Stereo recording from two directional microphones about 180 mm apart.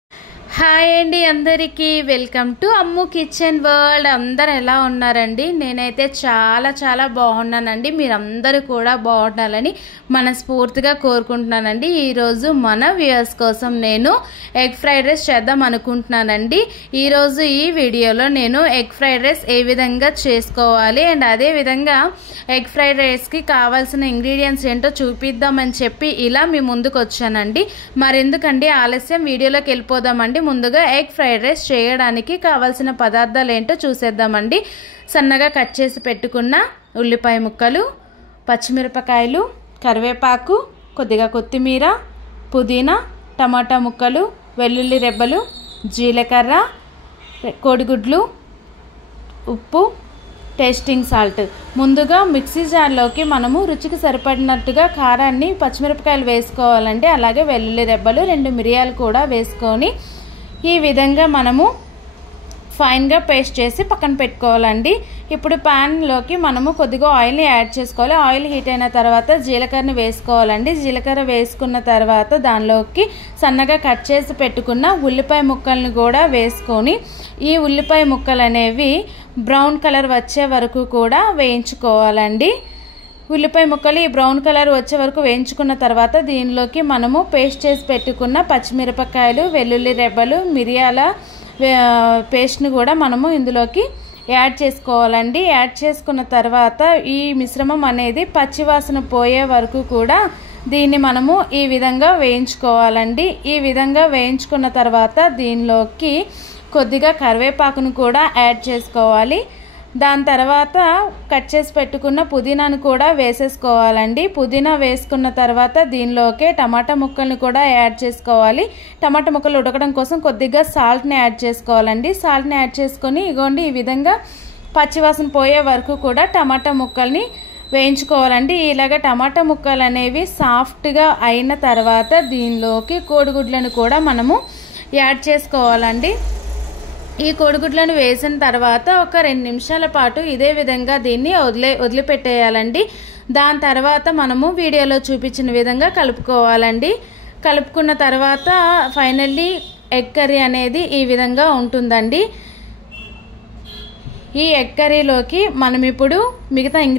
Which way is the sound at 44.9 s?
30° left (ahead or behind).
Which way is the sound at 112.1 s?
35° left (ahead or behind).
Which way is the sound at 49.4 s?
30° left (ahead or behind).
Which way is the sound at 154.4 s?
40° left (ahead or behind).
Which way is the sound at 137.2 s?
45° left (ahead or behind).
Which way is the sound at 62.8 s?
40° left (ahead or behind).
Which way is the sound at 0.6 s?
50° left (ahead or behind).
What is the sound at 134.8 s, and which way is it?
A woman's voice, 45° left (ahead or behind).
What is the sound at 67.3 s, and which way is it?
A woman's voice, 40° left (ahead or behind).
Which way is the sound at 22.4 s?
50° left (ahead or behind).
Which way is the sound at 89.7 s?
35° left (ahead or behind).